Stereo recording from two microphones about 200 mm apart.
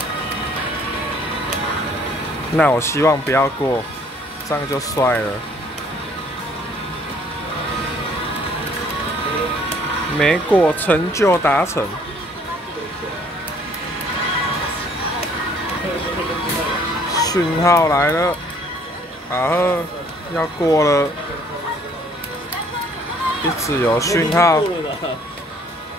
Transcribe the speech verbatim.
那我希望不要过，这样就帅了。没过，成就达成。讯号来了，啊，要过了，一直有讯号。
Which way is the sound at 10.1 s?
5° left (ahead or behind).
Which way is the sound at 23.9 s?
15° left (ahead or behind).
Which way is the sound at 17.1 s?
20° left (ahead or behind).